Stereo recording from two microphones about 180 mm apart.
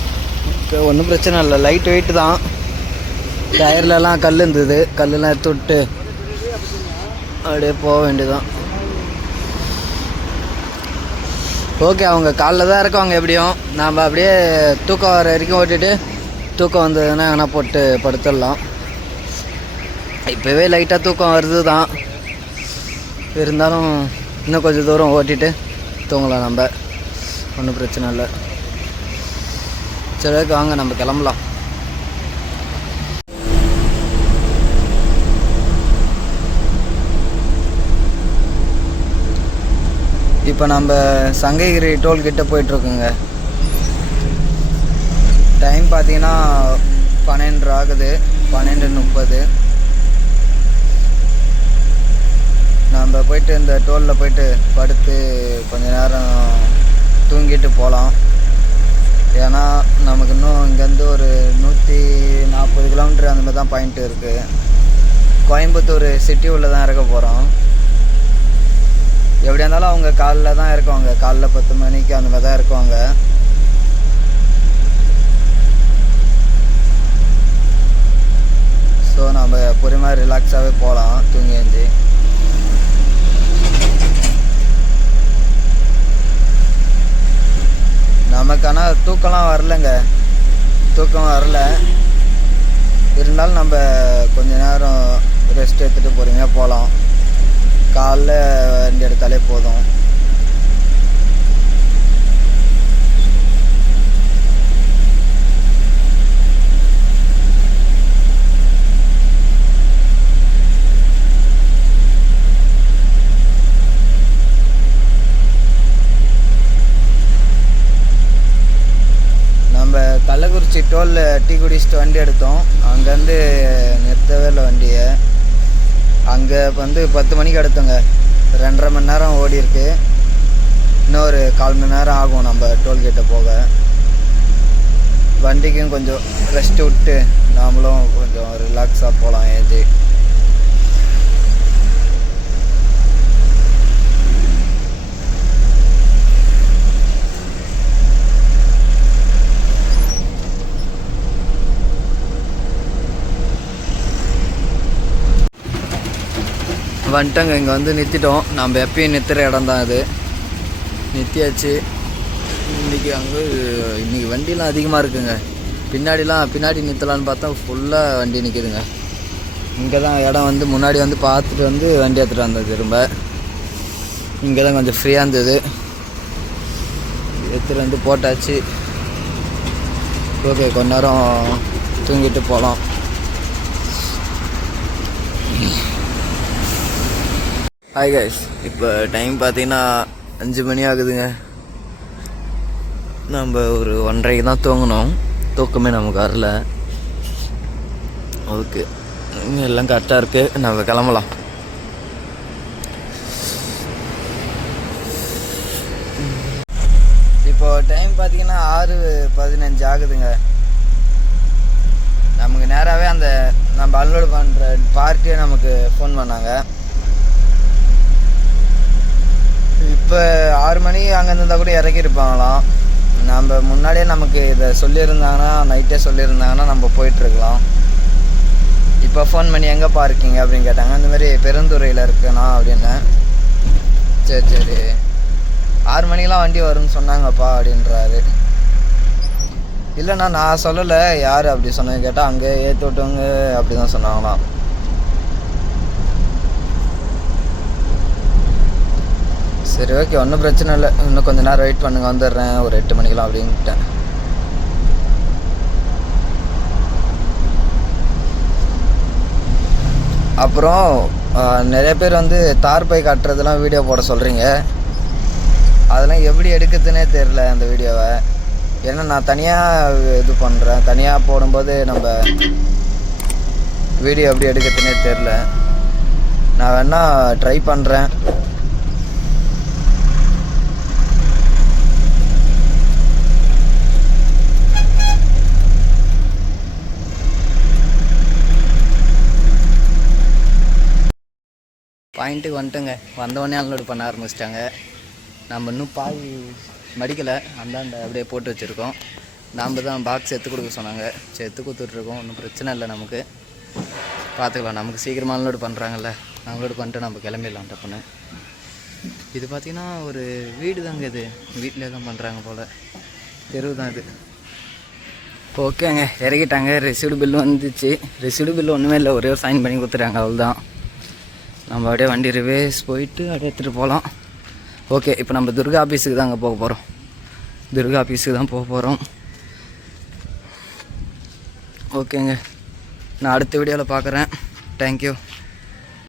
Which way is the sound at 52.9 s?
10° right (ahead or behind).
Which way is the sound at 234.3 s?
15° right (ahead or behind).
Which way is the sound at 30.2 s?
10° right (ahead or behind).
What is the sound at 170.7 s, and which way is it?
Speech, 25° right (ahead or behind).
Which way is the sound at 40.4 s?
10° right (ahead or behind).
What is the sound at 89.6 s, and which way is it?
Speech, 15° right (ahead or behind).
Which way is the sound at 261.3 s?
25° right (ahead or behind).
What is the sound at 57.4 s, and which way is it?
Speech, 15° right (ahead or behind).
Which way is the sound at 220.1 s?
20° right (ahead or behind).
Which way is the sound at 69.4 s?
10° right (ahead or behind).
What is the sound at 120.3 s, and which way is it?
Vehicle, 30° right (ahead or behind).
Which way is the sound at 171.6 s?
35° right (ahead or behind).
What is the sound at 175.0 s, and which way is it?
Speech, 15° right (ahead or behind).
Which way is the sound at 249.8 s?
25° right (ahead or behind).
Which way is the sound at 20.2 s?
10° right (ahead or behind).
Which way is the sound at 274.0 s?
20° right (ahead or behind).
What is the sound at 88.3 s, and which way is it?
Speech, 10° right (ahead or behind).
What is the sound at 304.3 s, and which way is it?
Speech, 5° right (ahead or behind).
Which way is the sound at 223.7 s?
15° right (ahead or behind).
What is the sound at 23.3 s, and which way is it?
Speech, 15° right (ahead or behind).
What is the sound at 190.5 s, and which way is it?
Speech, 20° right (ahead or behind).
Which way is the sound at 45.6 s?
10° right (ahead or behind).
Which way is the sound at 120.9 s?
15° right (ahead or behind).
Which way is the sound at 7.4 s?
15° right (ahead or behind).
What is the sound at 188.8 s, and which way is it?
Speech, 10° left (ahead or behind).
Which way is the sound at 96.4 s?
15° right (ahead or behind).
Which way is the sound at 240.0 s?
15° right (ahead or behind).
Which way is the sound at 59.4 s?
10° right (ahead or behind).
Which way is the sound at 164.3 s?
15° right (ahead or behind).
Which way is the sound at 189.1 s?
Centre (ahead or behind).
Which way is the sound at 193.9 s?
15° left (ahead or behind).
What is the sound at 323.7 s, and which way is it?
Speech, 15° right (ahead or behind).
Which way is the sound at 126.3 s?
15° right (ahead or behind).